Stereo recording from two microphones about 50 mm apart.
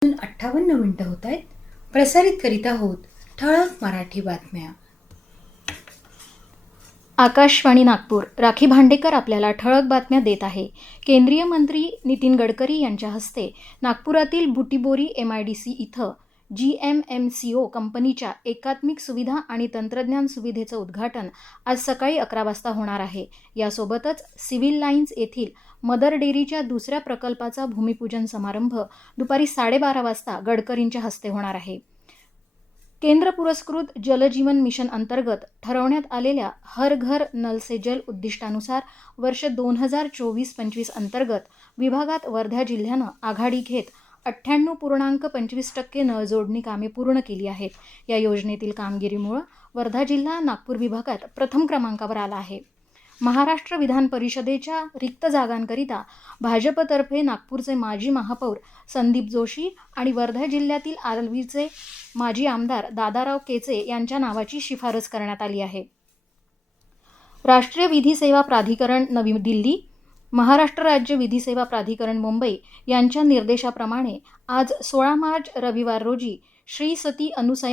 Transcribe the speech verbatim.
अठ्ठावन्न मिनिटं होत आहेत. प्रसारित करीत आहोत ठळक मराठी बातम्या. आकाशवाणी नागपूर. राखी भांडेकर आपल्याला ठळक बातम्या देत आहे. केंद्रीय मंत्री नितीन गडकरी यांच्या हस्ते नागपुरातील Butibori M I D C इथं जी एम एम सी ओ कंपनीच्या एकात्मिक सुविधा आणि तंत्रज्ञान सुविधेचं उद्घाटन आज सकाळी अकरा वाजता होणार आहे. यासोबतच सिव्हिल लाईन्स येथील मदर डेअरीच्या दुसऱ्या प्रकल्पाचा भूमिपूजन समारंभ दुपारी साडेबारा वाजता गडकरींच्या हस्ते होणार आहे. केंद्र पुरस्कृत जलजीवन मिशन अंतर्गत ठरवण्यात आलेल्या हर घर नल से जल उद्दिष्टानुसार वर्ष दोन हजार चोवीस पंचवीस अंतर्गत विभागात वर्धा जिल्ह्यानं आघाडी घेत अठ्ठ्याण्णव पूर्णांक पंचवीस टक्के नळजोडणी कामे पूर्ण केली आहेत. या योजनेतील कामगिरीमुळे वर्धा जिल्हा नागपूर विभागात प्रथम क्रमांकावर आला आहे. महाराष्ट्र विधान परिषदेच्या रिक्त जागांकरिता भाजपतर्फे नागपूरचे माजी महापौर संदीप जोशी आणि वर्धा जिल्ह्यातील आर्वीचे माजी आमदार दादाराव केचे यांच्या नावाची शिफारस करण्यात आली आहे. राष्ट्रीय विधी सेवा प्राधिकरण नवी दिल्ली, महाराष्ट्र राज्य विधी सेवा प्राधिकरण मुंबई यांच्या निर्देशाप्रमाणे आज सोळा मार्च रविवार रोजी श्री सती अनुसया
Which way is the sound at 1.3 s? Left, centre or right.
Left.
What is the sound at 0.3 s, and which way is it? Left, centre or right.
Speech, centre.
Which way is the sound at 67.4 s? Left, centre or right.
Left.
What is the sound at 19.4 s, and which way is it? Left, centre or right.
A woman's voice, centre.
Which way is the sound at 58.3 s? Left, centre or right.
Centre.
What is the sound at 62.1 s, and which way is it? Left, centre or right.
A woman's voice, left.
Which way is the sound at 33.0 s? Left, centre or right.
Left.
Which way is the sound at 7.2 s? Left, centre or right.
Centre.